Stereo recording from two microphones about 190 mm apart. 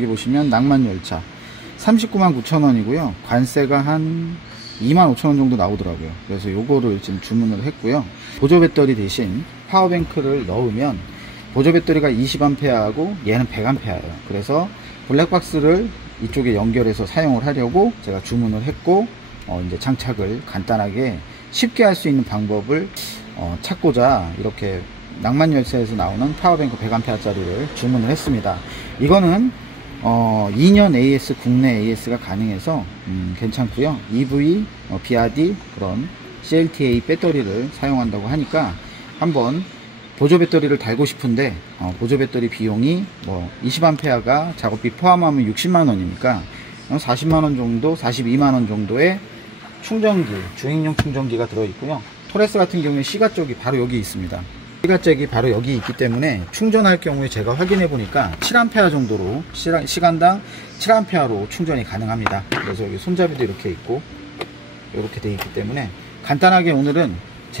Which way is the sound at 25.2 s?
60° right (ahead or behind).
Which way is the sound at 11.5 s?
55° right (ahead or behind).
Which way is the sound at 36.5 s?
55° right (ahead or behind).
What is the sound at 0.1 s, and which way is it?
A man's voice, 60° right (ahead or behind).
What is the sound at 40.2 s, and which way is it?
Speech, 60° right (ahead or behind).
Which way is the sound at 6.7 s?
65° right (ahead or behind).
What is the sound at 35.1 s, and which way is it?
Speech, 55° right (ahead or behind).